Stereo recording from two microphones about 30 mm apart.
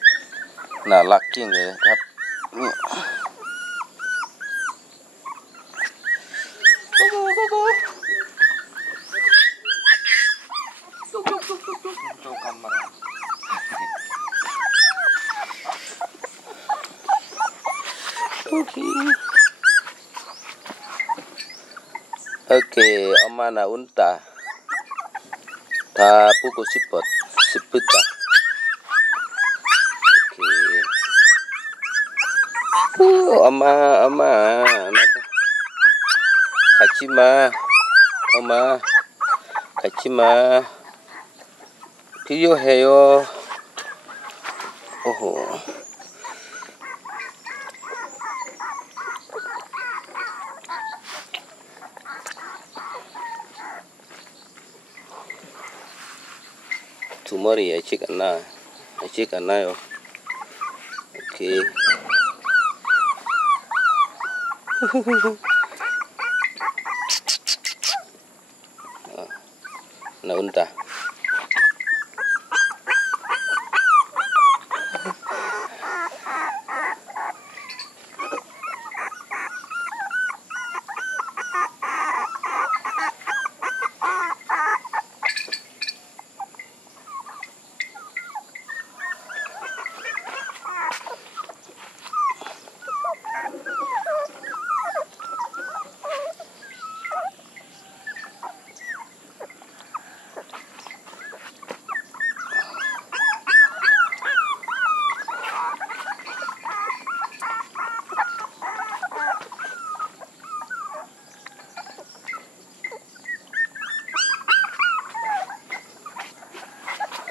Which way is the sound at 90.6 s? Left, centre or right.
Left.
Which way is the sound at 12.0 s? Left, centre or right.
Centre.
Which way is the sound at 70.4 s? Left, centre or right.
Centre.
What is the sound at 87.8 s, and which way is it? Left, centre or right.
Bird, left.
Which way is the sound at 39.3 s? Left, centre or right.
Centre.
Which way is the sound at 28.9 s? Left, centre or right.
Left.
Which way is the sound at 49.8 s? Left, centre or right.
Left.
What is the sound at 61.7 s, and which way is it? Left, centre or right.
Dog, centre.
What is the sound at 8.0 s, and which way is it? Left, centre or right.
Dog, right.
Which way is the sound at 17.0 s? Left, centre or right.
Right.